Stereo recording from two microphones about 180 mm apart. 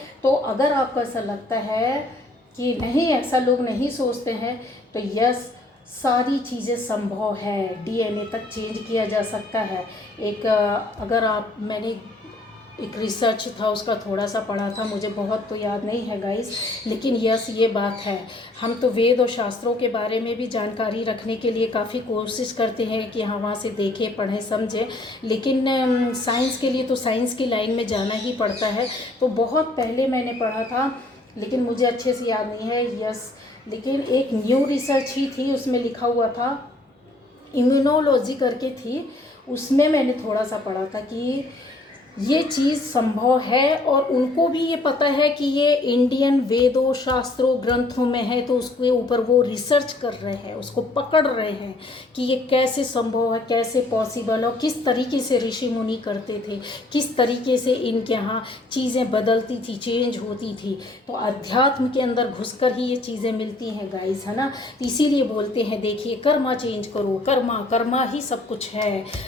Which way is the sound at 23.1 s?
30° left (ahead or behind).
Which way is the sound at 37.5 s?
20° left (ahead or behind).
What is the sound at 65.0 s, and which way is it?
A woman's voice, 25° left (ahead or behind).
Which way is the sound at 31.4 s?
20° left (ahead or behind).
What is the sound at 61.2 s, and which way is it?
A woman's voice, 25° left (ahead or behind).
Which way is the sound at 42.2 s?
25° left (ahead or behind).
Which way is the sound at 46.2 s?
25° left (ahead or behind).